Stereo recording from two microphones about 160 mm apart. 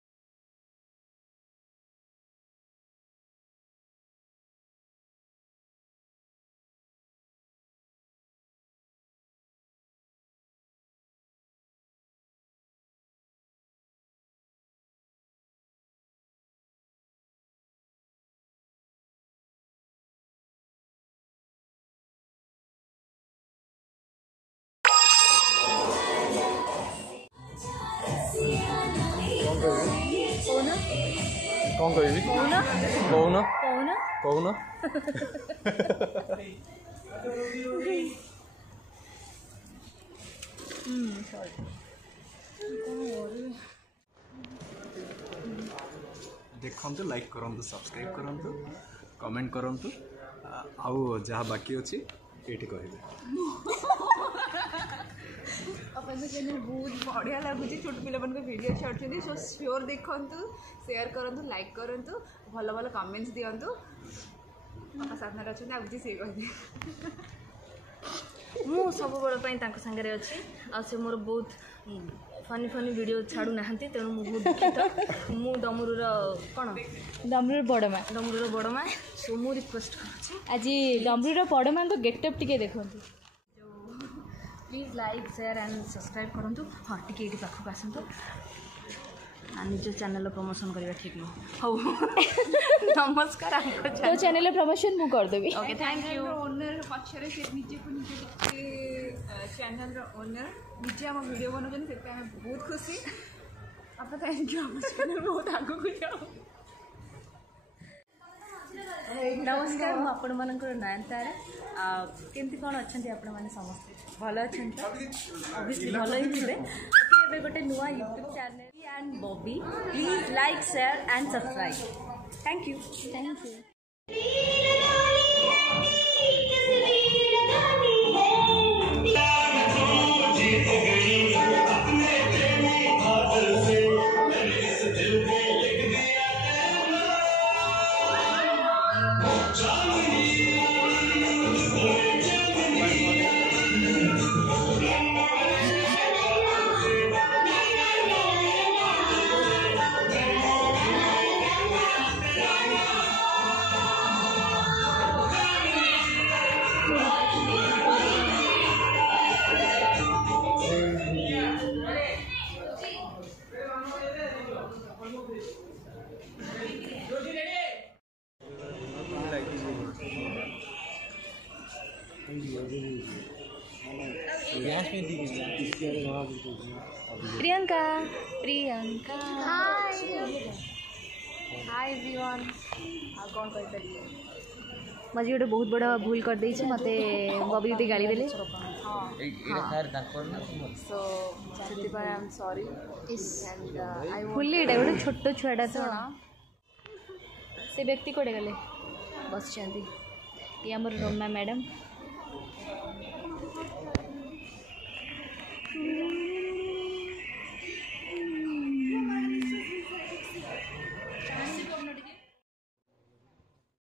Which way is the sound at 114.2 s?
10° left (ahead or behind).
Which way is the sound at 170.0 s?
55° right (ahead or behind).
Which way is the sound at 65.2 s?
15° left (ahead or behind).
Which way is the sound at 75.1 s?
15° left (ahead or behind).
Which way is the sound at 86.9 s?
5° left (ahead or behind).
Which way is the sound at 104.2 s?
15° left (ahead or behind).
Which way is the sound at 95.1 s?
30° left (ahead or behind).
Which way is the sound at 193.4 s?
20° left (ahead or behind).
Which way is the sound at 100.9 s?
10° left (ahead or behind).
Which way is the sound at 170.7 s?
40° right (ahead or behind).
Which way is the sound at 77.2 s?
45° left (ahead or behind).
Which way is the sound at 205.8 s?
60° right (ahead or behind).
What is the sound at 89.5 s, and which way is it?
Speech, 10° left (ahead or behind).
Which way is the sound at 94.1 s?
35° left (ahead or behind).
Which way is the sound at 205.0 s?
55° right (ahead or behind).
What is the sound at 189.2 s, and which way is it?
A woman's voice, 5° right (ahead or behind).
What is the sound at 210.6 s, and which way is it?
Music, 60° right (ahead or behind).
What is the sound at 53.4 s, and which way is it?
Speech, 25° left (ahead or behind).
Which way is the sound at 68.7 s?
10° left (ahead or behind).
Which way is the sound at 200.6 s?
Centre (ahead or behind).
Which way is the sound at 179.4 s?
20° left (ahead or behind).